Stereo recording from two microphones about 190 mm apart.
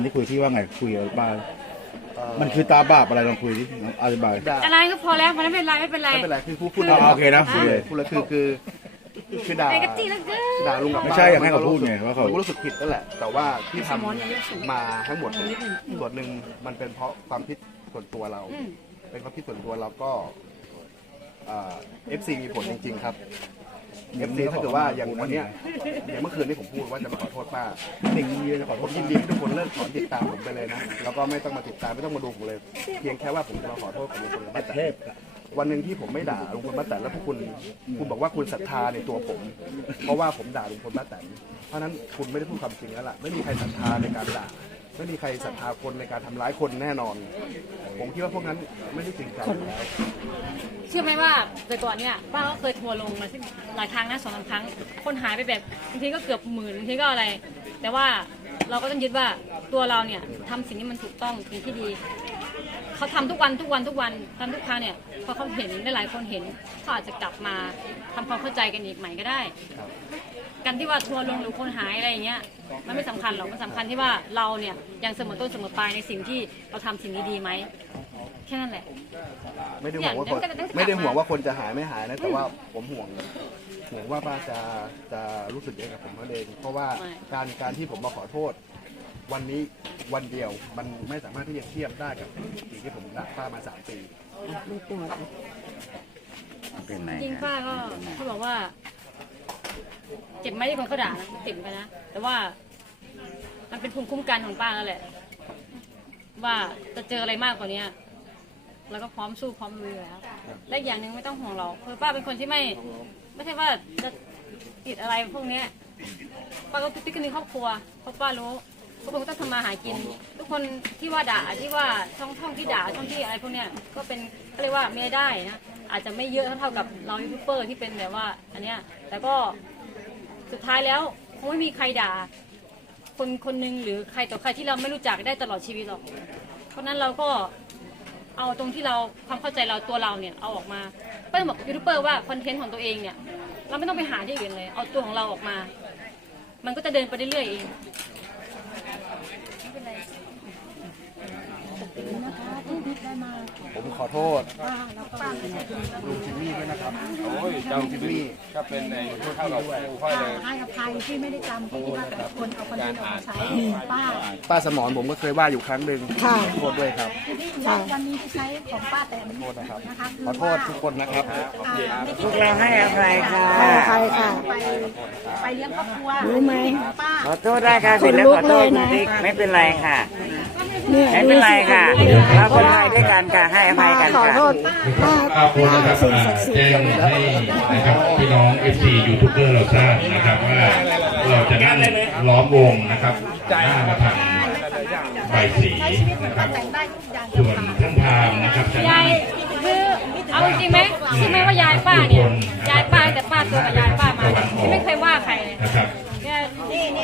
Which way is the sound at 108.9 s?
5° left (ahead or behind).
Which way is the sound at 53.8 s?
Centre (ahead or behind).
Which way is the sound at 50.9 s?
20° right (ahead or behind).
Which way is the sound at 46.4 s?
10° left (ahead or behind).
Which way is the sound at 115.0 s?
10° left (ahead or behind).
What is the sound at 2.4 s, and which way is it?
A man's voice, 45° left (ahead or behind).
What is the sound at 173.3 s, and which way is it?
Speech, 25° right (ahead or behind).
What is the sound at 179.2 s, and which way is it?
Speech, centre (ahead or behind).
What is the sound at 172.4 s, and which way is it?
Speech, 50° right (ahead or behind).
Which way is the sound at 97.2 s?
15° right (ahead or behind).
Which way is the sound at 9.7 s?
10° right (ahead or behind).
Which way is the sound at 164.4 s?
20° left (ahead or behind).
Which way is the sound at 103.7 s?
10° right (ahead or behind).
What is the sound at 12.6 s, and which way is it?
Speech, 5° left (ahead or behind).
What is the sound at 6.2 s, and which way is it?
Speech, 10° left (ahead or behind).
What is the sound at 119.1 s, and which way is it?
A woman's voice, 10° left (ahead or behind).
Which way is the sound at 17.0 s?
15° left (ahead or behind).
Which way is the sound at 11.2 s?
60° left (ahead or behind).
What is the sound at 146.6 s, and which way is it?
A woman's voice, 5° right (ahead or behind).